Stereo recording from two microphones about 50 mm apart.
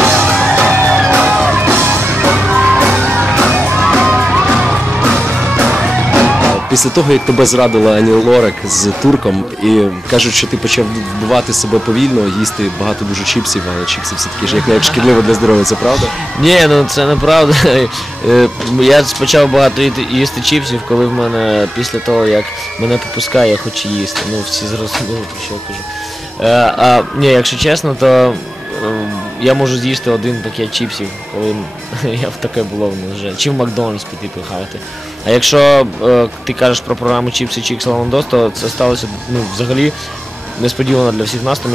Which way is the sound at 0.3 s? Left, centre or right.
Centre.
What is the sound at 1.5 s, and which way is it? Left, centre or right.
Music, right.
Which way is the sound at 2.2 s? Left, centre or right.
Centre.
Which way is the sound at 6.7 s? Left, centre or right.
Centre.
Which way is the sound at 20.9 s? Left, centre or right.
Centre.